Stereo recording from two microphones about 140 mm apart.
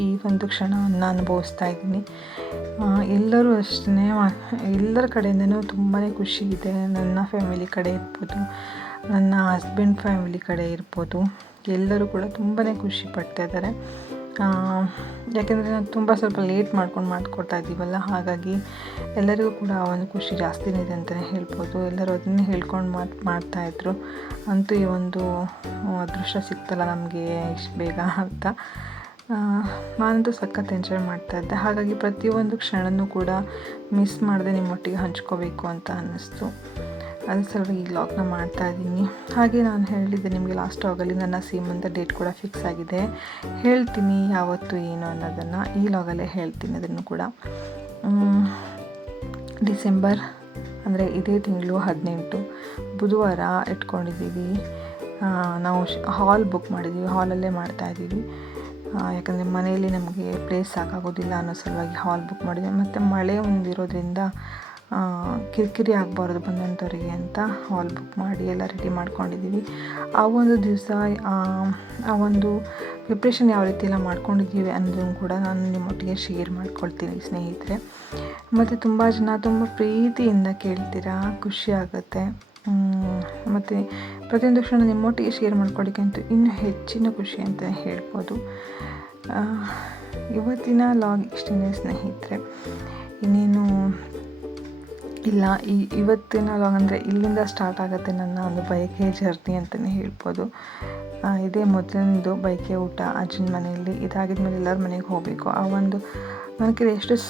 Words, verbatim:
ಈ ಒಂದು ಕ್ಷಣವನ್ನು ಅನುಭವಿಸ್ತಾ ಇದ್ದೀನಿ. ಎಲ್ಲರೂ ಅಷ್ಟೇ, ಎಲ್ಲರ ಕಡೆಯಿಂದನೂ ತುಂಬಾ ಖುಷಿ ಇದೆ. ನನ್ನ ಫ್ಯಾಮಿಲಿ ಕಡೆ ಇರ್ಬೋದು, ನನ್ನ ಹಸ್ಬೆಂಡ್ ಫ್ಯಾಮಿಲಿ ಕಡೆ ಇರ್ಬೋದು, ಎಲ್ಲರೂ ಕೂಡ ತುಂಬಾ ಖುಷಿ ಪಡ್ತಾ ಇದ್ದಾರೆ. ಯಾಕೆಂದರೆ ನಾನು ತುಂಬ ಸ್ವಲ್ಪ ಲೇಟ್ ಮಾಡ್ಕೊಂಡು ಮಾಡಿಕೊಡ್ತಾ ಇದ್ದೀವಲ್ಲ, ಹಾಗಾಗಿ ಎಲ್ಲರಿಗೂ ಕೂಡ ಒಂದು ಖುಷಿ ಜಾಸ್ತಿನೇ ಇದೆ ಅಂತಲೇ ಹೇಳ್ಬೋದು. ಎಲ್ಲರೂ ಅದನ್ನೇ ಹೇಳ್ಕೊಂಡು ಮಾತು ಮಾಡ್ತಾಯಿದ್ರು. ಅಂತೂ ಈ ಒಂದು ಅದೃಷ್ಟ ಸಿಕ್ತಲ್ಲ ನಮಗೆ ಇಷ್ಟು ಬೇಗ ಅಂತ. ನಾನಂತೂ ಸಖತ್ ಎಂಜಾಯ್ ಮಾಡ್ತಾಯಿದ್ದೆ. ಹಾಗಾಗಿ ಪ್ರತಿಯೊಂದು ಕ್ಷಣನೂ ಕೂಡ ಮಿಸ್ ಮಾಡದೆ ನಿಮ್ಮೊಟ್ಟಿಗೆ ಹಂಚ್ಕೋಬೇಕು ಅಂತ ಅನ್ನಿಸ್ತು. ಅದು ಸಲುವಾಗಿ ಈ ವ್ಲಾಗ್ನ ಮಾಡ್ತಾಯಿದ್ದೀನಿ. ಹಾಗೆ ನಾನು ಹೇಳಿದ್ದೆ ನಿಮಗೆ ಲಾಸ್ಟ್ ವ್ಲಾಗಲ್ಲಿ ನನ್ನ ಸೀಮಂತ ಡೇಟ್ ಕೂಡ ಫಿಕ್ಸ್ ಆಗಿದೆ. ಹೇಳ್ತೀನಿ ಯಾವತ್ತು ಏನು ಅನ್ನೋದನ್ನು ಈ ವ್ಲಾಗಲ್ಲೇ ಹೇಳ್ತೀನಿ. ಅದನ್ನು ಕೂಡ ಡಿಸೆಂಬರ್ ಅಂದರೆ ಇದೇ ತಿಂಗಳು ಹದಿನೆಂಟು ಬುಧವಾರ ಇಟ್ಕೊಂಡಿದ್ದೀವಿ. ನಾವು ಹಾಲ್ ಬುಕ್ ಮಾಡಿದ್ದೀವಿ, ಹಾಲಲ್ಲೇ ಮಾಡ್ತಾಯಿದ್ದೀವಿ. ಯಾಕಂದರೆ ಮನೆಯಲ್ಲಿ ನಮಗೆ ಪ್ಲೇಸ್ ಸಾಕಾಗೋದಿಲ್ಲ ಅನ್ನೋ ಸಲುವಾಗಿ ಹಾಲ್ ಬುಕ್ ಮಾಡಿದ್ವಿ. ಮತ್ತು ಮಳೆ ಒಂದಿರೋದ್ರಿಂದ ಕಿರಿಕಿರಿ ಆಗಬಾರ್ದು ಬಂದಂಥವ್ರಿಗೆ ಅಂತ ಹಾಲ್ ಬುಕ್ ಮಾಡಿ ಎಲ್ಲ ರೆಡಿ ಮಾಡ್ಕೊಂಡಿದ್ದೀವಿ. ಆ ಒಂದು ದಿವಸ ಆ ಒಂದು ಪ್ರಿಪ್ರೇಷನ್ ಯಾವ ರೀತಿ ಎಲ್ಲ ಮಾಡ್ಕೊಂಡಿದ್ದೀವಿ ಅನ್ನೋದನ್ನು ಕೂಡ ನಾನು ನಿಮ್ಮೊಟ್ಟಿಗೆ ಶೇರ್ ಮಾಡ್ಕೊಳ್ತೀನಿ ಸ್ನೇಹಿತರೆ. ಮತ್ತು ತುಂಬ ಜನ ತುಂಬ ಪ್ರೀತಿಯಿಂದ ಕೇಳ್ತೀರಾ, ಖುಷಿ ಆಗುತ್ತೆ. ಮತ್ತು ಪ್ರತಿಯೊಂದು ಕ್ಷಣ ನಿಮ್ಮೊಟ್ಟಿಗೆ ಶೇರ್ ಮಾಡ್ಕೊಳ್ಳಿಕ್ಕೆ ಅಂತೂ ಇನ್ನೂ ಹೆಚ್ಚಿನ ಖುಷಿ ಅಂತ ಹೇಳ್ಬೋದು. ಇವತ್ತಿನ ಲಾಗ್ ಇಷ್ಟೇ ಸ್ನೇಹಿತರೆ. ಇನ್ನೇನು ಇಲ್ಲ, ಈ ಇವತ್ತಿನ ಲಾಗ್ ಅಂದರೆ ಇಲ್ಲಿಂದ ಸ್ಟಾರ್ಟ್ ಆಗುತ್ತೆ ನನ್ನ ಒಂದು ಬೈಕೆ ಜರ್ನಿ ಅಂತಲೇ ಹೇಳ್ಬೋದು. ಇದೇ ಮೊದಲನೇದು ಬೈಕೆ ಊಟ ಅಜ್ಜನ ಮನೆಯಲ್ಲಿ. ಇದಾಗಿದ್ಮೇಲೆ ಎಲ್ಲರ ಮನೆಗೆ ಹೋಗಬೇಕು. ಆ ಒಂದು ನನಗೆ ಎಷ್ಟು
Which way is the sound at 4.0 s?
Centre (ahead or behind).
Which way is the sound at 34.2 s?
20° left (ahead or behind).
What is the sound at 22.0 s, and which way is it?
A woman's voice, centre (ahead or behind).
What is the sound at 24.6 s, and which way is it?
A woman's voice, centre (ahead or behind).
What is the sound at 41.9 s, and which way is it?
A woman's voice, 5° right (ahead or behind).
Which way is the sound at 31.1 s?
5° left (ahead or behind).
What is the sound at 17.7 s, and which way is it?
Speech, centre (ahead or behind).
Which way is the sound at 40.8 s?
25° right (ahead or behind).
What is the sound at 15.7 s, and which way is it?
Speech, centre (ahead or behind).